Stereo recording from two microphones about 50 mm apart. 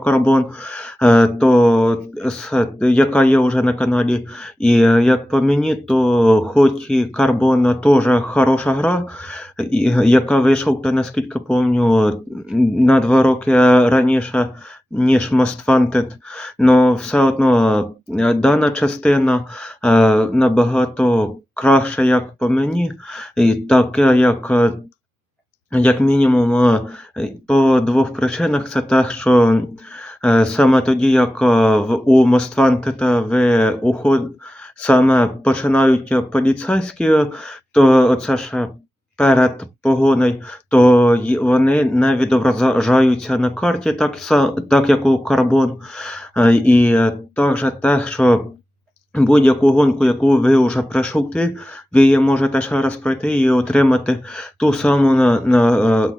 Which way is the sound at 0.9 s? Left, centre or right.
Centre.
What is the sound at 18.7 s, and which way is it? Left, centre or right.
Speech, centre.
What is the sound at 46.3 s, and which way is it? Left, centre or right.
Speech, left.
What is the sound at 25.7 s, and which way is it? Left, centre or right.
Speech, left.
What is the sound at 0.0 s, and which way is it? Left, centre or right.
Speech, left.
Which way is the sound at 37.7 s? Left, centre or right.
Centre.